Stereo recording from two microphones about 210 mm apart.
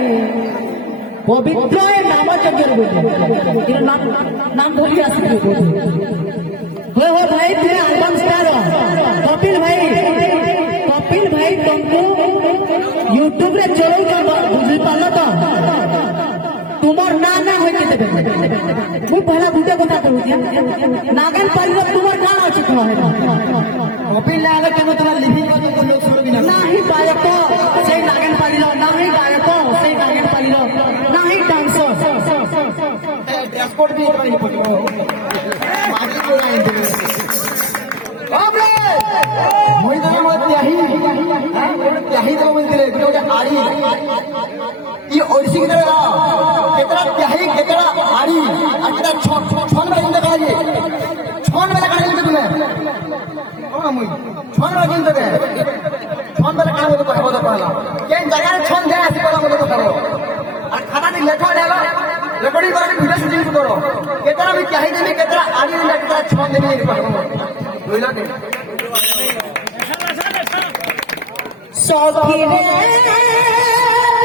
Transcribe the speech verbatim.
পবিত্র নামযজ্ঞের বলি এর নাম নাম বলি আসবে हो हो भाई तेरे एल्बम स्टार कपिल भाई कपिल भाई तुमको यूट्यूब रे चलो का बुझी पालो तो तुमर ना ना होय के देबे मु पहला गुटे কথা कहूची नागन परिवार तुमर गान अछि तो है कपिल लागे के तोरा लिखी को लोग छोड़ बिना नाही गायक से नागन परिलो नाही गायक से नागन परिलो नाही डांसर ड्रेस कोड भी नहीं पड़ो माजी को नहीं दे बाबरे मोई तो मत यही यही तो बोलते रे जो आड़ी ये ओरसी की तरह कितना यही कितना आड़ी कितना छोट छोट में इन लगा ये छोट में लगा इन तुम्हें कौन मोई छोट में इन दे छोट में लगा बोलो কথা বলা কেন জায়গা छोट দে আসি কথা বলো কথা আর খানা দি লেখা দেলা রেকর্ডিং করে ভিডিও শুটিং করো কেতরা আমি কহি দেবি কেতরা আড়ি না কেতরা ছন দেবি এই কথা বুঝলা নে সখী রে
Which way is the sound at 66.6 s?
10° right (ahead or behind).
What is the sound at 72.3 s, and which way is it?
Music, 20° right (ahead or behind).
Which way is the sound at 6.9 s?
40° right (ahead or behind).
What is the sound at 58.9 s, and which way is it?
Speech, 10° right (ahead or behind).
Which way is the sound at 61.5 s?
10° right (ahead or behind).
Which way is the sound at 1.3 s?
40° right (ahead or behind).